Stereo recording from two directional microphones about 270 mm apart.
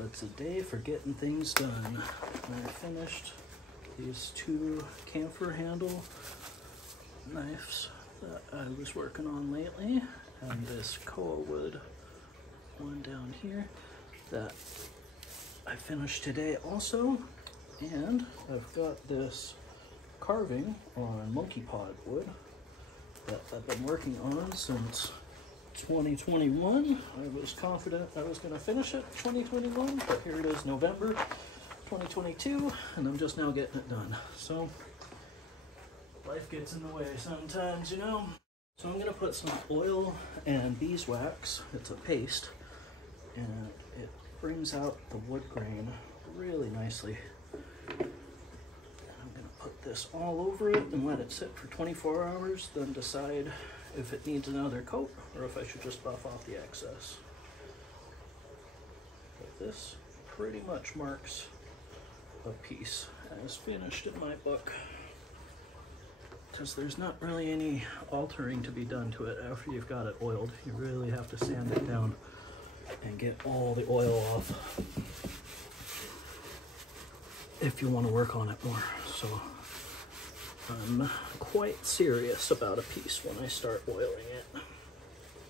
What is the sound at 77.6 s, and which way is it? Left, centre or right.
Rub, centre.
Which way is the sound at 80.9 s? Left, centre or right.
Centre.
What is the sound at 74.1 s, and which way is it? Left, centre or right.
Speech, centre.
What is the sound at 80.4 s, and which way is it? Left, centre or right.
Wood, centre.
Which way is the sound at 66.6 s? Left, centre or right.
Centre.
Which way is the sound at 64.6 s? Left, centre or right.
Left.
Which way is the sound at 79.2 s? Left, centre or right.
Centre.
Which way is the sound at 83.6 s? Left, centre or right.
Centre.